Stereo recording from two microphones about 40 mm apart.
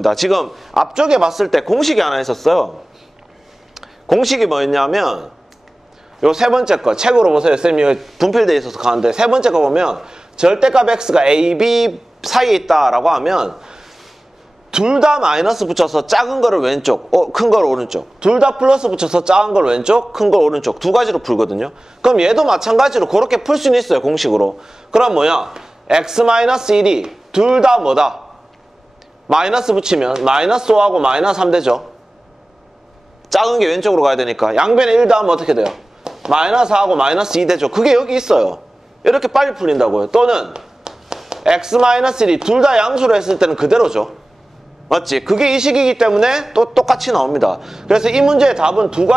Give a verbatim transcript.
지금 앞쪽에 봤을 때 공식이 하나 있었어요. 공식이 뭐였냐면 요 세 번째 거 책으로 보세요. 쌤이 분필되어 있어서 가는데 세 번째 거 보면 절대값 x가 a, b 사이에 있다라고 하면 둘 다 마이너스 붙여서 작은 거를 왼쪽, 어, 큰 걸 오른쪽, 둘 다 플러스 붙여서 작은 걸 왼쪽, 큰 걸 오른쪽 두 가지로 풀거든요. 그럼 얘도 마찬가지로 그렇게 풀 수는 있어요. 공식으로. 그럼 뭐야? x 마이너스 일이 둘 다 뭐다? 마이너스 붙이면 마이너스 오하고 마이너스 삼 되죠. 작은 게 왼쪽으로 가야 되니까 양변에 일 더하면 어떻게 돼요? 마이너스 사하고 마이너스 이 되죠. 그게 여기 있어요. 이렇게 빨리 풀린다고요. 또는 x 마이너스 일이 둘 다 양수로 했을 때는 그대로죠. 맞지? 그게 이 식이기 때문에 또 똑같이 나옵니다. 그래서 이 문제의 답은 두 가지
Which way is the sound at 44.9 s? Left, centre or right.
Centre.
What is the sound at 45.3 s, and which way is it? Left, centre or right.
Speech, centre.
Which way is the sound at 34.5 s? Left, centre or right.
Centre.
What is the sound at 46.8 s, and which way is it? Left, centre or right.
Speech, centre.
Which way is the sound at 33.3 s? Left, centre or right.
Centre.